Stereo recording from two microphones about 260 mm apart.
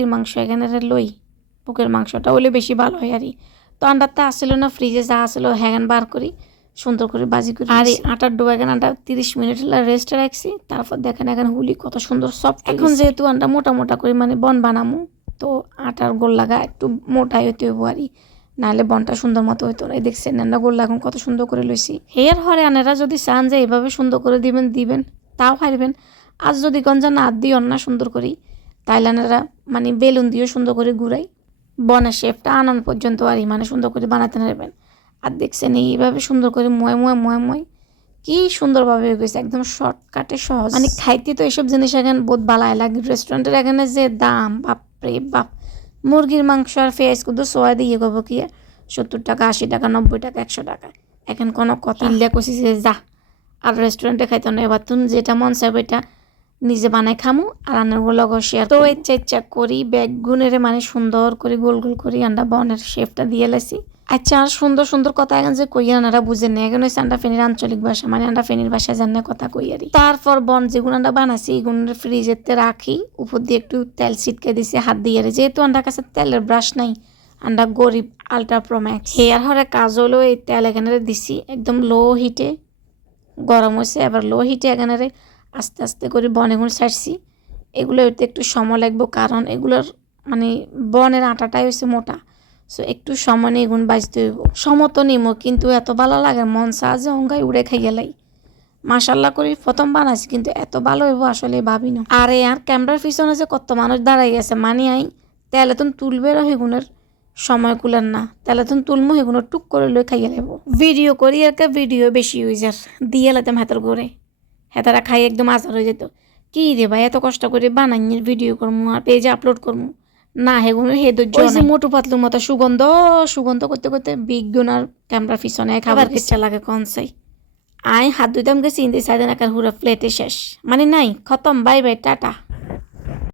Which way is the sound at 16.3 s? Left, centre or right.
Centre.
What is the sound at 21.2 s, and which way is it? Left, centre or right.
Speech, right.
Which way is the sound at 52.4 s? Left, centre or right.
Right.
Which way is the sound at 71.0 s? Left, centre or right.
Centre.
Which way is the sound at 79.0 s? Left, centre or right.
Right.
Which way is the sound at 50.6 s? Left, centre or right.
Right.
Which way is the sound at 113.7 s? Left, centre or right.
Right.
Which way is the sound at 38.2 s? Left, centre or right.
Centre.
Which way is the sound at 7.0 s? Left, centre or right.
Right.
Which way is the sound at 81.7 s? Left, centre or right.
Right.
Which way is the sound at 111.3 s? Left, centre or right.
Right.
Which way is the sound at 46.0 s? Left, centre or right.
Right.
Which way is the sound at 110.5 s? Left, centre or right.
Right.